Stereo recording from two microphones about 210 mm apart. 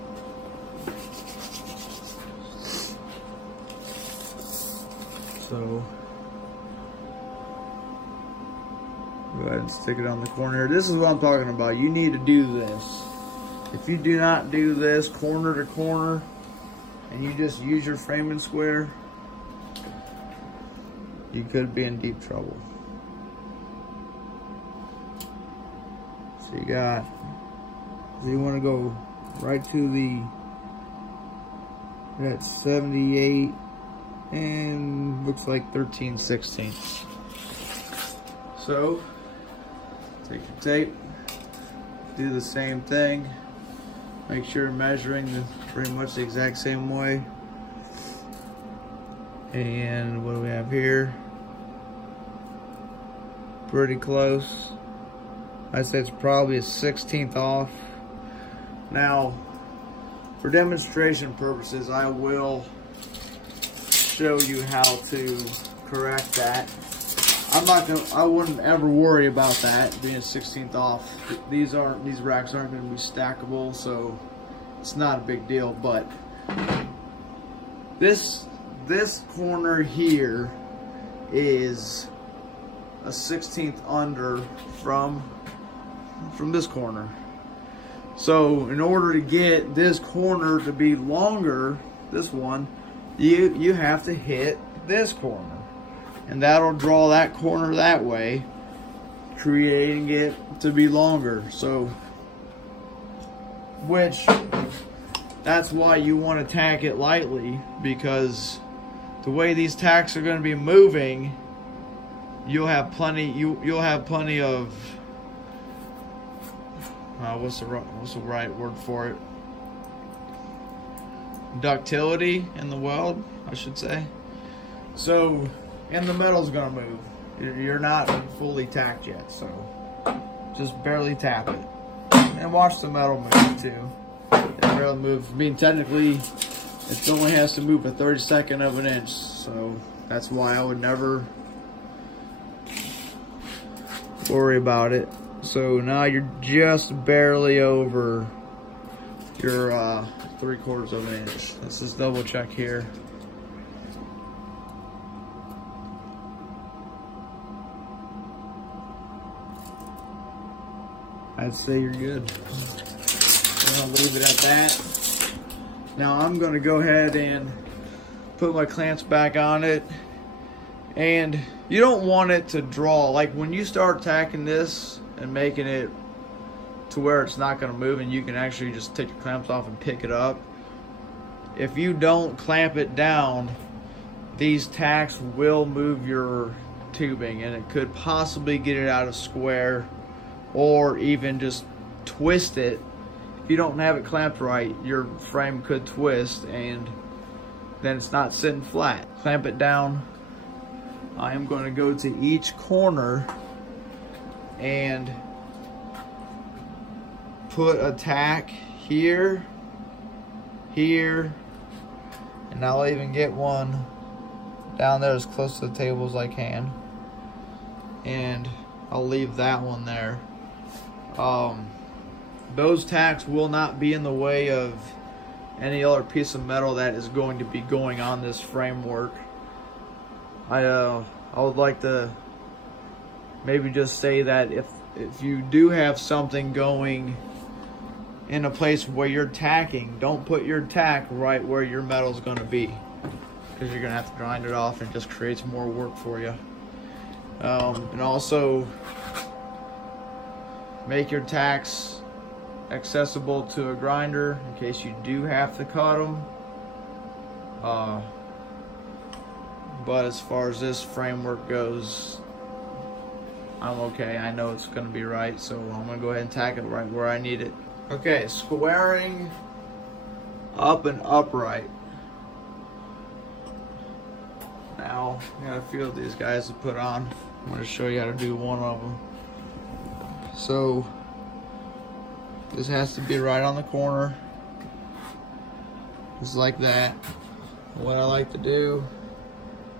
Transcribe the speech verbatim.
So go ahead and stick it on the corner. This is what I'm talking about. You need to do this. If you do not do this corner to corner and you just use your framing square, you could be in deep trouble. So you got, so you want to go right to the, that's seventy-eight and looks like thirteen sixteenths. So take your tape, do the same thing. Make sure you're measuring the, pretty much the exact same way. And what do we have here? Pretty close. I say it's probably a sixteenth off. Now, for demonstration purposes, I will show you how to correct that. I'm not gonna, I wouldn't ever worry about that being a sixteenth off. These aren't, these racks aren't gonna be stackable, so it's not a big deal. But this, this corner here is a sixteenth under from, from this corner. So in order to get this corner to be longer, this one, you, you have to hit this corner. And that'll draw that corner that way, creating it to be longer. So, which, that's why you want to tack it lightly, because the way these tacks are going to be moving, you'll have plenty, you, you'll have plenty of, uh, what's the, what's the right word for it? Ductility in the weld, I should say. So, and the metal's gonna move. You're not fully tacked yet, so just barely tap it. And watch the metal move too. It barely moves. I mean, technically, it only has to move a thirty-second of an inch, so that's why I would never worry about it. So now you're just barely over your uh, three quarters of an inch. Let's just double check here. I'd say you're good. I'm gonna leave it at that. Now I'm gonna go ahead and put my clamps back on it. And you don't want it to draw. Like when you start tacking this and making it to where it's not gonna move and you can actually just take your clamps off and pick it up. If you don't clamp it down, these tacks will move your tubing and it could possibly get it out of square, or even just twist it. If you don't have it clamped right, your frame could twist and then it's not sitting flat. Clamp it down. I am going to go to each corner and put a tack here, here, and I'll even get one down there as close to the table as I can. And I'll leave that one there. Um, those tacks will not be in the way of any other piece of metal that is going to be going on this framework. I uh, I would like to maybe just say that if if you do have something going in a place where you're tacking, don't put your tack right where your metal is going to be, because you're going to have to grind it off and it just creates more work for you. Um, and also, make your tacks accessible to a grinder in case you do have to cut them. Uh, but as far as this framework goes, I'm okay. I know it's going to be right, so I'm going to go ahead and tack it right where I need it. Okay, squaring up and upright. Now, I got a few of these guys to put on. I'm going to show you how to do one of them. So this has to be right on the corner, just like that. What I like to do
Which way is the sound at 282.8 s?
Centre (ahead or behind).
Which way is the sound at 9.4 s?
15° left (ahead or behind).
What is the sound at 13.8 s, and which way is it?
Speech, 10° left (ahead or behind).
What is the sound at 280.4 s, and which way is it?
Speech, 5° left (ahead or behind).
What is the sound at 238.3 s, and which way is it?
Speech, centre (ahead or behind).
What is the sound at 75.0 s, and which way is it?
A man's voice, 20° left (ahead or behind).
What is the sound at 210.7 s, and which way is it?
Speech, 5° right (ahead or behind).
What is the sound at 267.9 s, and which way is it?
Speech, 5° right (ahead or behind).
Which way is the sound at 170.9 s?
Centre (ahead or behind).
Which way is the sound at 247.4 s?
5° left (ahead or behind).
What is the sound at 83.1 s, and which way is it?
Speech, 15° left (ahead or behind).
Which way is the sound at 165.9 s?
20° left (ahead or behind).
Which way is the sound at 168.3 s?
Centre (ahead or behind).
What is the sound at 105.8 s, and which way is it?
A man's voice, 20° left (ahead or behind).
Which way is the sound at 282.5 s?
25° left (ahead or behind).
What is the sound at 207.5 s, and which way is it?
Speech, centre (ahead or behind).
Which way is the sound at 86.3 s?
Centre (ahead or behind).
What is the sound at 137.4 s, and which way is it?
Speech, 25° left (ahead or behind).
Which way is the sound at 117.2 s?
Centre (ahead or behind).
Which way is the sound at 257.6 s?
5° right (ahead or behind).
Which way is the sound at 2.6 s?
15° right (ahead or behind).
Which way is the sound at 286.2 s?
20° right (ahead or behind).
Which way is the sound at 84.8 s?
Centre (ahead or behind).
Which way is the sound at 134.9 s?
25° left (ahead or behind).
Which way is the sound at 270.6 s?
5° right (ahead or behind).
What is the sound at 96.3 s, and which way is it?
Speech, 5° left (ahead or behind).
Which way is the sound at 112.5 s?
Centre (ahead or behind).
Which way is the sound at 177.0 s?
5° right (ahead or behind).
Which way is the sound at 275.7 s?
5° right (ahead or behind).